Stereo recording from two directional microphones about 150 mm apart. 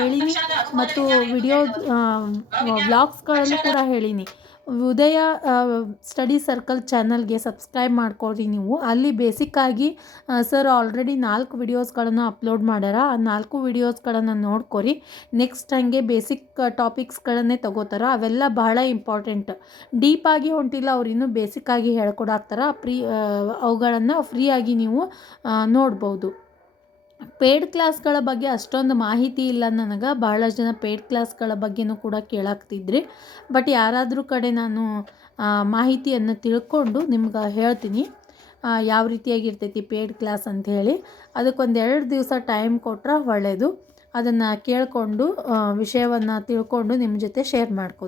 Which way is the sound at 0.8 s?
25° left (ahead or behind).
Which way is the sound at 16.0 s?
25° left (ahead or behind).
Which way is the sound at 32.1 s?
30° left (ahead or behind).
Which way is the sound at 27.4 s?
30° left (ahead or behind).